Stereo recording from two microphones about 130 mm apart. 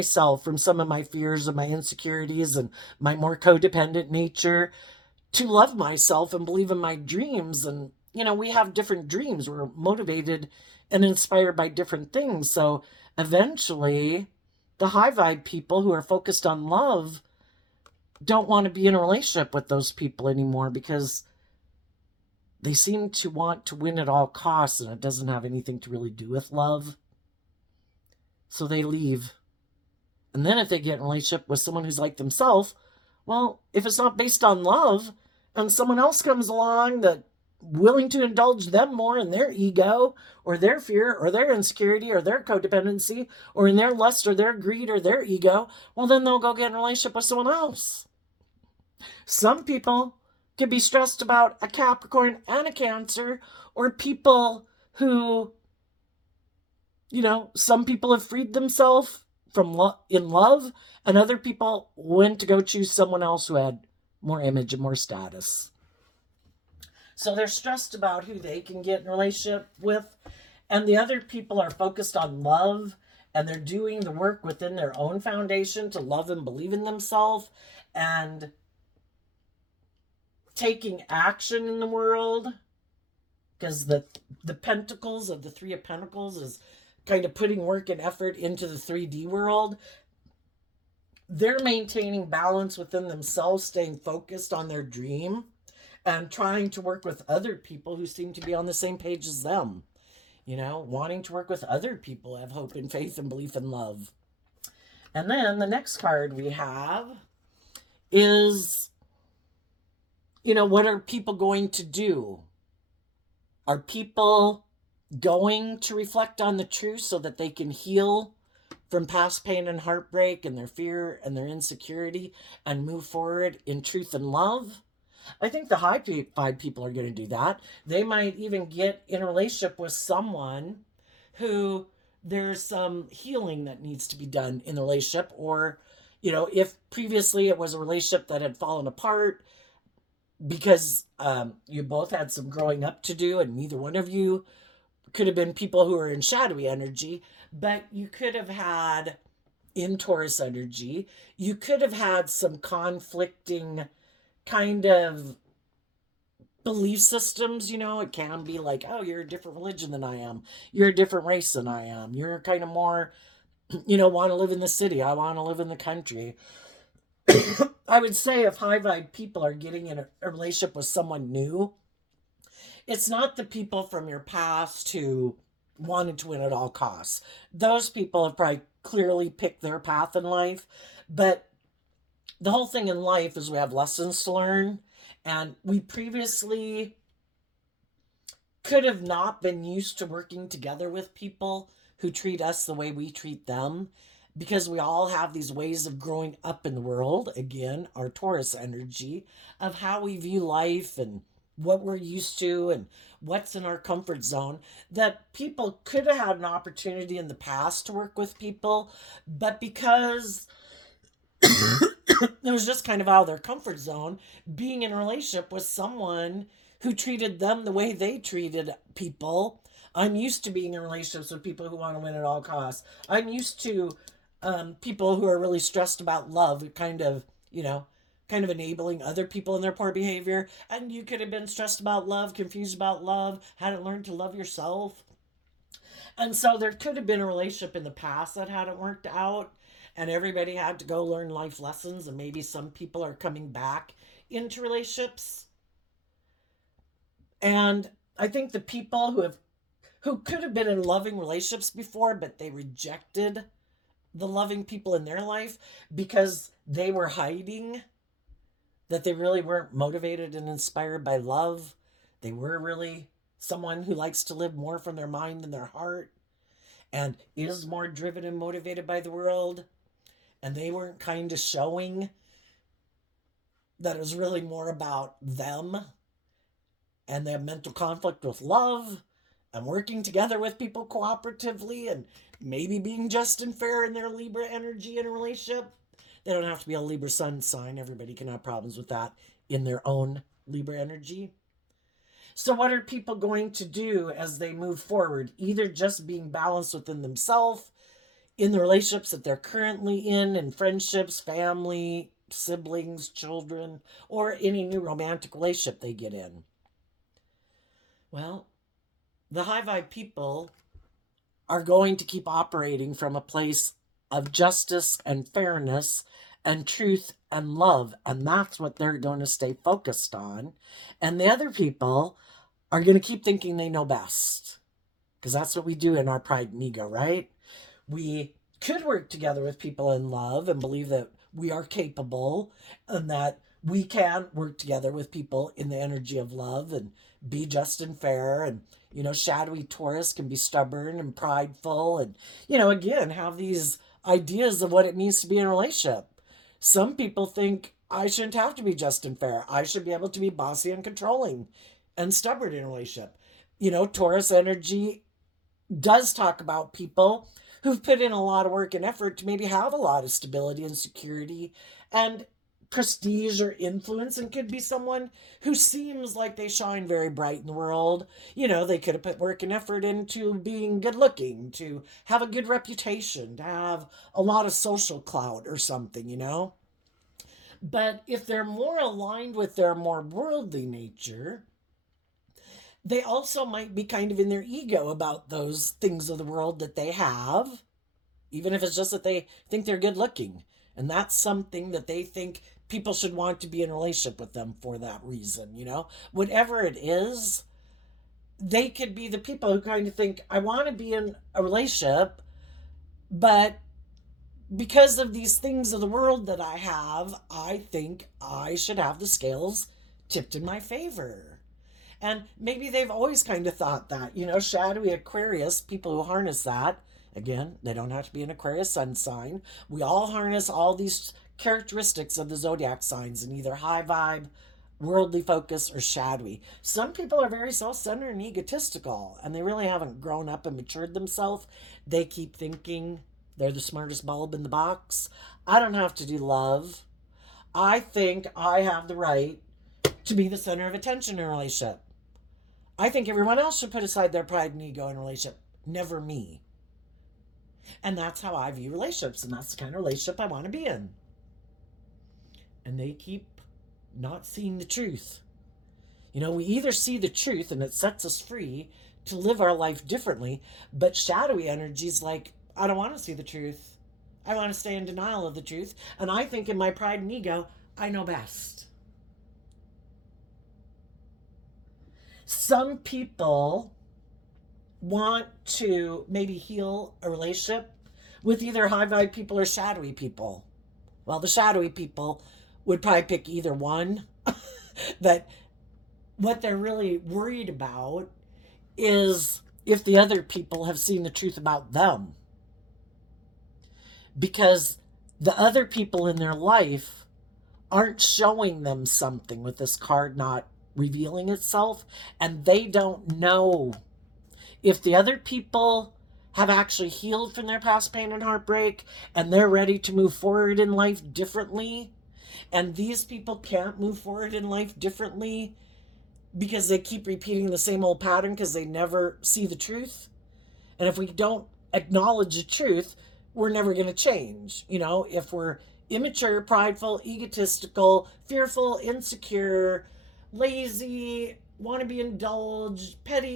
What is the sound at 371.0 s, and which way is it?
Speech, 50° right (ahead or behind).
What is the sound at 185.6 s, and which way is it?
Speech, 45° right (ahead or behind).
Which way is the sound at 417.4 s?
50° right (ahead or behind).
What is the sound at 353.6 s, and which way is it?
Speech, 50° right (ahead or behind).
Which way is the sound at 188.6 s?
45° right (ahead or behind).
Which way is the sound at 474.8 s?
45° right (ahead or behind).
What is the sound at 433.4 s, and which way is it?
Speech, 45° right (ahead or behind).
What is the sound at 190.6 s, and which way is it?
Speech, 60° right (ahead or behind).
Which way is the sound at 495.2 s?
40° right (ahead or behind).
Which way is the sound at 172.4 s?
50° right (ahead or behind).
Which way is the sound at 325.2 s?
40° right (ahead or behind).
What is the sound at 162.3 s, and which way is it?
Speech, 40° right (ahead or behind).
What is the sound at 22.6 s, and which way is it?
Speech, 35° right (ahead or behind).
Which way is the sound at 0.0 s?
35° right (ahead or behind).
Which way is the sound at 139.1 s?
45° right (ahead or behind).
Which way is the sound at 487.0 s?
60° right (ahead or behind).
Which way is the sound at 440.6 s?
55° right (ahead or behind).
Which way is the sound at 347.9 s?
50° right (ahead or behind).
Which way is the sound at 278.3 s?
45° right (ahead or behind).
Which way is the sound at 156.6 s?
50° right (ahead or behind).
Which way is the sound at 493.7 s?
40° right (ahead or behind).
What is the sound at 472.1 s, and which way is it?
Speech, 35° right (ahead or behind).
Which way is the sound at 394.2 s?
50° right (ahead or behind).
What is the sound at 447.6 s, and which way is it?
Speech, 55° right (ahead or behind).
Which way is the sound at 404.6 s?
50° right (ahead or behind).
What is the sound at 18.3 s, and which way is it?
Speech, 35° right (ahead or behind).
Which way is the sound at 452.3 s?
65° right (ahead or behind).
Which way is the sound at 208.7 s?
50° right (ahead or behind).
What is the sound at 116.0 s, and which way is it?
Speech, 45° right (ahead or behind).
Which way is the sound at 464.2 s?
55° right (ahead or behind).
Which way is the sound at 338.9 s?
40° right (ahead or behind).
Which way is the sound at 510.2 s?
35° right (ahead or behind).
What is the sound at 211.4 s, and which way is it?
Speech, 35° right (ahead or behind).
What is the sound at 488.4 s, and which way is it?
Speech, 50° right (ahead or behind).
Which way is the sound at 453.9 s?
65° right (ahead or behind).